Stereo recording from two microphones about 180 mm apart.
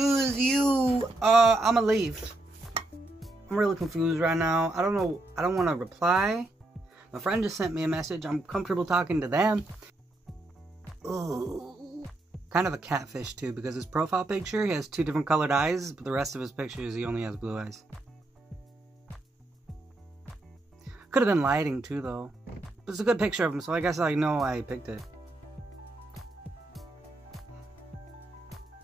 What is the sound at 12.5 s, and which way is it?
Speech, 15° right (ahead or behind).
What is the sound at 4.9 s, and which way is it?
Speech, centre (ahead or behind).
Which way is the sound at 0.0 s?
Centre (ahead or behind).